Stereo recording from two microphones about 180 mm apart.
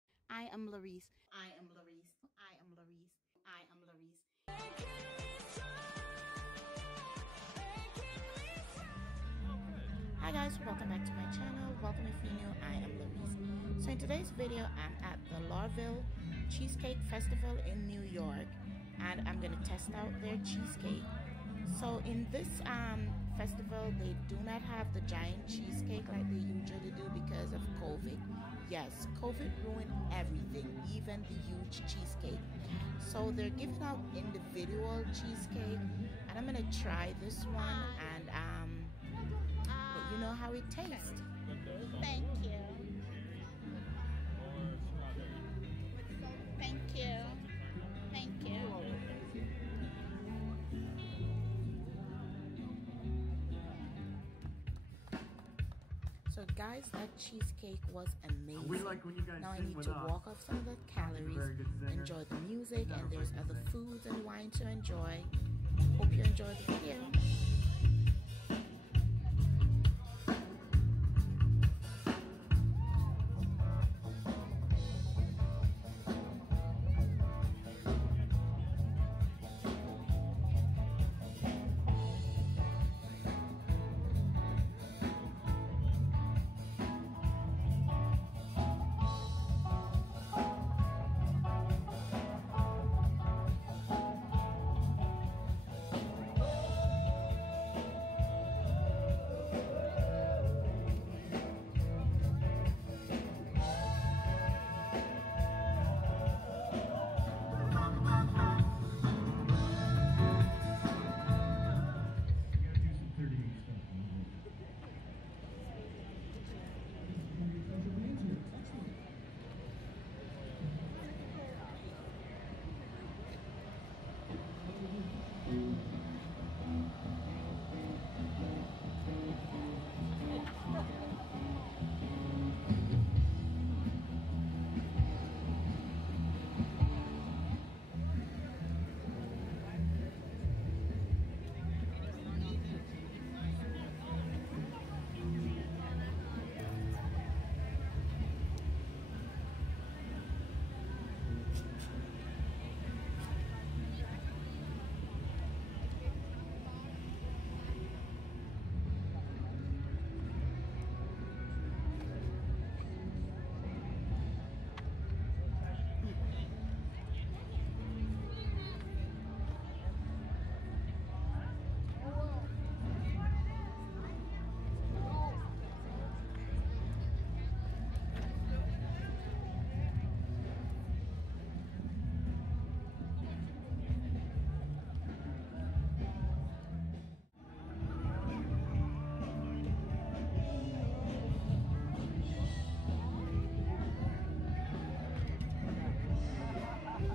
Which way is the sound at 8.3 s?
Centre (ahead or behind).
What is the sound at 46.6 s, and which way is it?
Music, 35° left (ahead or behind).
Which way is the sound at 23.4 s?
5° right (ahead or behind).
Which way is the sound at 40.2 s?
5° right (ahead or behind).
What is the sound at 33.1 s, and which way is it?
A woman's voice, centre (ahead or behind).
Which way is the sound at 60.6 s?
10° right (ahead or behind).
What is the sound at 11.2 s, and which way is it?
A woman's voice, 5° right (ahead or behind).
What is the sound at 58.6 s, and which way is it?
Speech, 10° left (ahead or behind).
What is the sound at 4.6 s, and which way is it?
Music, centre (ahead or behind).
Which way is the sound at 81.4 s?
50° right (ahead or behind).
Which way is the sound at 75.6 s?
20° right (ahead or behind).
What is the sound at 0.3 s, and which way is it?
A woman's voice, 5° left (ahead or behind).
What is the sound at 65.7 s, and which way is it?
Music, 40° left (ahead or behind).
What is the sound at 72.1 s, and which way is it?
Music, 5° right (ahead or behind).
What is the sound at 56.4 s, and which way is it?
Speech, 10° right (ahead or behind).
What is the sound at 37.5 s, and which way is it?
Speech, 20° left (ahead or behind).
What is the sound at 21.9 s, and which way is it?
Music, 5° right (ahead or behind).